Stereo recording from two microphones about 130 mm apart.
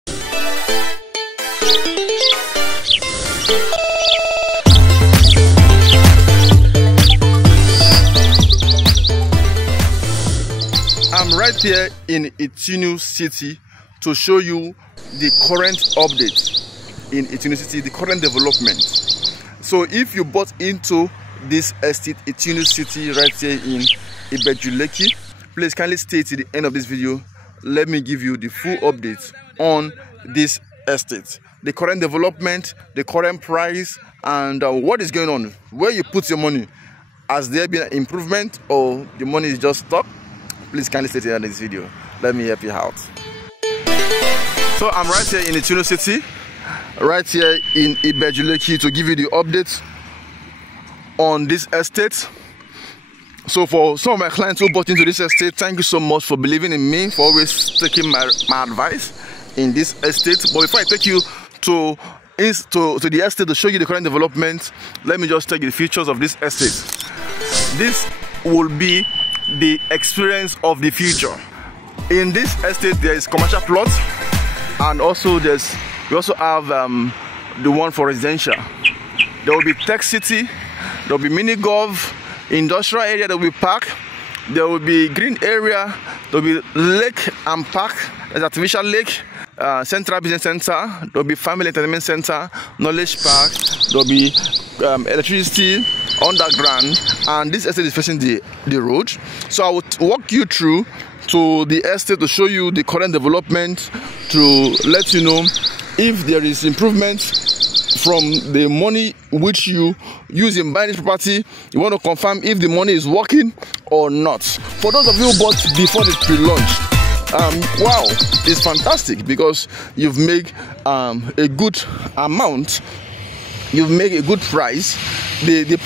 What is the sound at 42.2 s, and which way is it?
Speech, 15° right (ahead or behind).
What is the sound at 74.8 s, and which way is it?
Speech, 25° right (ahead or behind).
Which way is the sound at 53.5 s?
35° right (ahead or behind).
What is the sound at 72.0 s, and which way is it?
Music, 25° right (ahead or behind).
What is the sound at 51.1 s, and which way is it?
Speech, 20° right (ahead or behind).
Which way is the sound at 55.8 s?
35° right (ahead or behind).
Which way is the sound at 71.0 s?
Centre (ahead or behind).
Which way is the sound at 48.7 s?
30° right (ahead or behind).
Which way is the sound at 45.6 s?
15° right (ahead or behind).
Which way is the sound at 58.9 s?
15° right (ahead or behind).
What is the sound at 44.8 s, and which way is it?
Speech, 5° right (ahead or behind).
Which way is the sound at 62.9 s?
25° right (ahead or behind).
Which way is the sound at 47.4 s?
20° right (ahead or behind).